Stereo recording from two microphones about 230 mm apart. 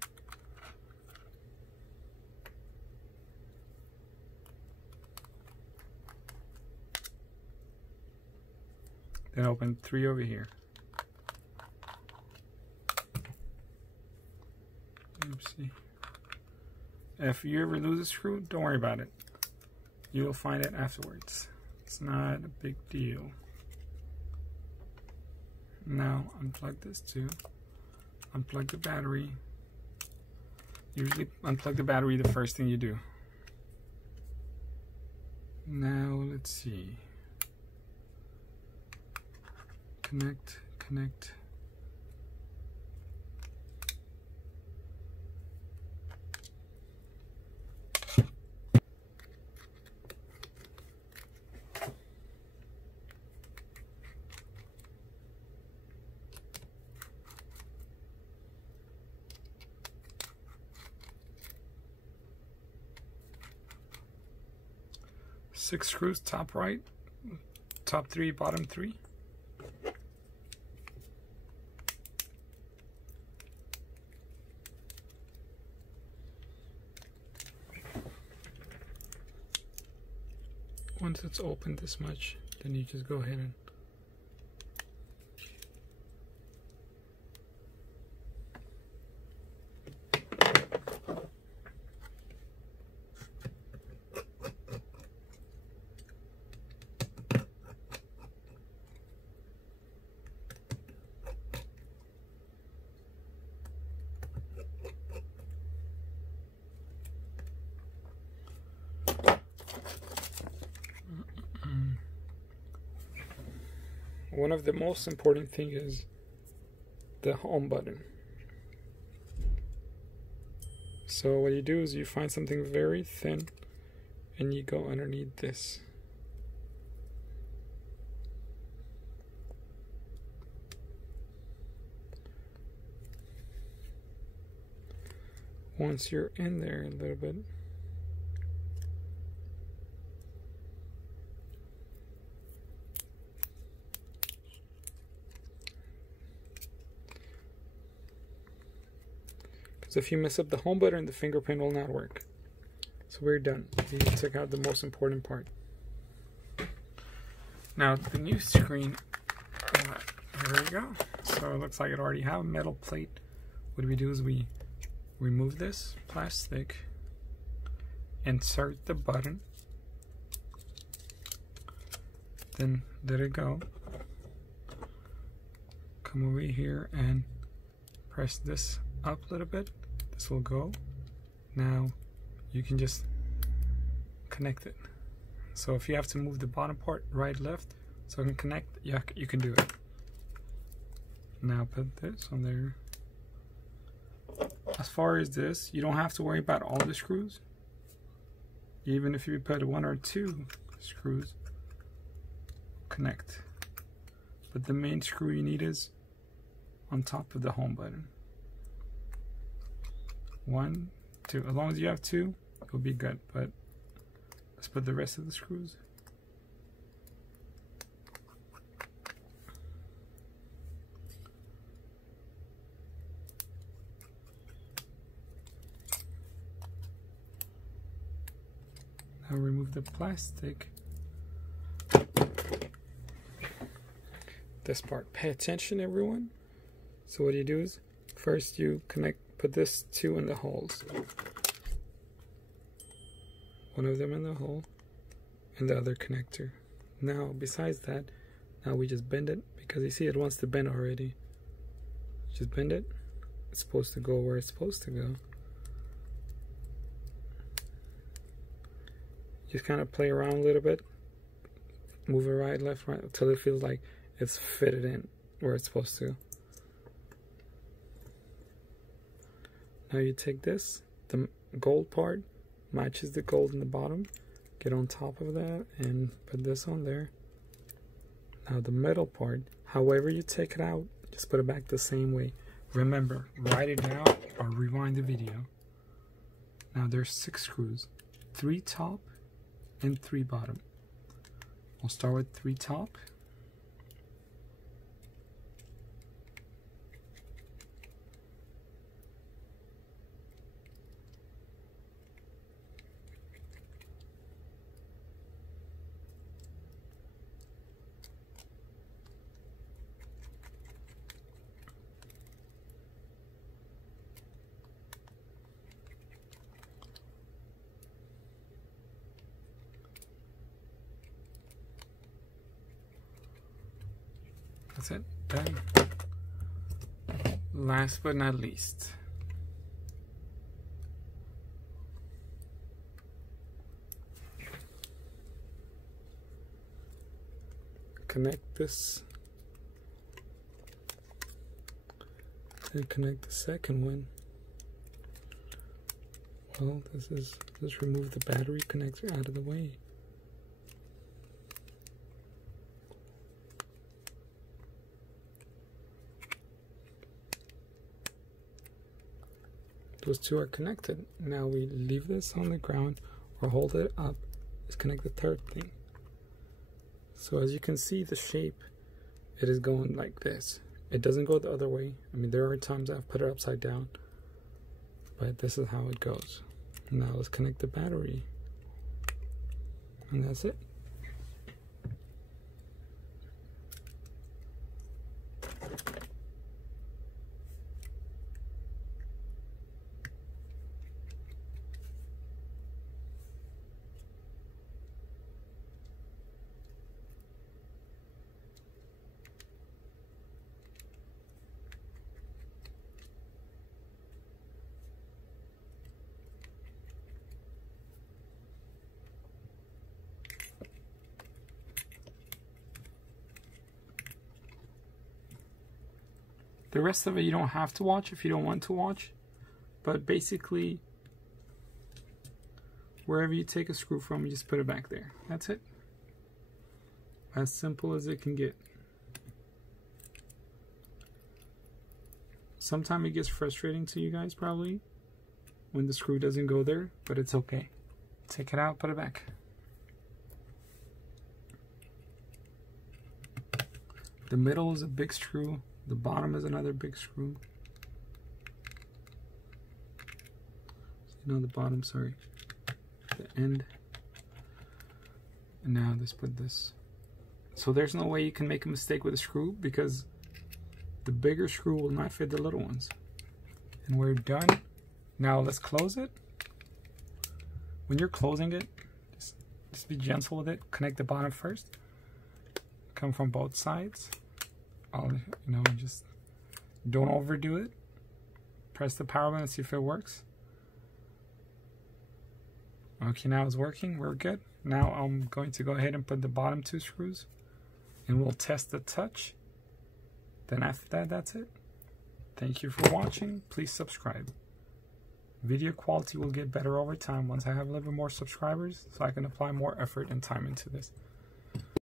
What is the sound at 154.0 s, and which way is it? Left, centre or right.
Speech, right.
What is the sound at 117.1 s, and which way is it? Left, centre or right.
Speech, centre.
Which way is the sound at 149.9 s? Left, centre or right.
Centre.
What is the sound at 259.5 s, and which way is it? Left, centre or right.
Speech, centre.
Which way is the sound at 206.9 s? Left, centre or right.
Centre.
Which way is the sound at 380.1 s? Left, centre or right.
Right.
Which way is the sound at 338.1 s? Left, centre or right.
Centre.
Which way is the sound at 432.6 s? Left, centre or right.
Centre.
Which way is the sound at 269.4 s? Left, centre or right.
Centre.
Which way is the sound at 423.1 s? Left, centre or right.
Centre.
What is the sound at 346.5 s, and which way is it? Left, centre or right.
Speech, right.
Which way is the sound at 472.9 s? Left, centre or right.
Centre.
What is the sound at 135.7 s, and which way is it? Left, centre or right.
Speech, centre.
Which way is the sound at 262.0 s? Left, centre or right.
Centre.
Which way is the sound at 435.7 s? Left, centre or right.
Centre.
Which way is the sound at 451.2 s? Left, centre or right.
Centre.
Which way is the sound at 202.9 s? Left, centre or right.
Centre.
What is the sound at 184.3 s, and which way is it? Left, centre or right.
Speech, centre.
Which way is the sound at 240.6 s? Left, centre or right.
Centre.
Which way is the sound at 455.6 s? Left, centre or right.
Centre.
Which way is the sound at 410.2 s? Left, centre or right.
Centre.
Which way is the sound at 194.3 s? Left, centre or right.
Left.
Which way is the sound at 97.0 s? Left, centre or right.
Centre.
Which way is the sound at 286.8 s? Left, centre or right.
Centre.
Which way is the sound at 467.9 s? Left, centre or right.
Centre.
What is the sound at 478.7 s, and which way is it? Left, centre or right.
Speech, centre.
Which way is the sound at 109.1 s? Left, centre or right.
Left.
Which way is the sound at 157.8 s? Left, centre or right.
Centre.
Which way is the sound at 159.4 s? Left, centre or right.
Centre.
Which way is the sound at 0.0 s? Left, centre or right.
Centre.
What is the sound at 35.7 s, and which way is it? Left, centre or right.
Speech, centre.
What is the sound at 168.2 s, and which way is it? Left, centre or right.
Speech, centre.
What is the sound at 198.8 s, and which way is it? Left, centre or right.
Speech, centre.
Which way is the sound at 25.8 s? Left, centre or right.
Centre.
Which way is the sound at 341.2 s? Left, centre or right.
Centre.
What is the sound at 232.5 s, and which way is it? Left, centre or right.
Cash register, centre.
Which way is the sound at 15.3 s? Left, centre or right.
Centre.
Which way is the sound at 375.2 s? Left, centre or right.
Right.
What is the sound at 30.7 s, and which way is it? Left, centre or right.
Speech, centre.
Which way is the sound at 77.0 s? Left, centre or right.
Centre.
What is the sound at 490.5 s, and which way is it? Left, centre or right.
Speech, centre.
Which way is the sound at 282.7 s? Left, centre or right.
Centre.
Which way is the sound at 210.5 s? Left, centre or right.
Centre.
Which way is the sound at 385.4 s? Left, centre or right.
Centre.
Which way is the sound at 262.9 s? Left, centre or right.
Centre.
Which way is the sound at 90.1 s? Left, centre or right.
Centre.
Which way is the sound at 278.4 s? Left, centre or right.
Centre.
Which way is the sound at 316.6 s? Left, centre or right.
Centre.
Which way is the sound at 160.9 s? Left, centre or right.
Centre.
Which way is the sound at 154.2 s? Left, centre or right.
Centre.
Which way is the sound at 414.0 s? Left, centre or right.
Centre.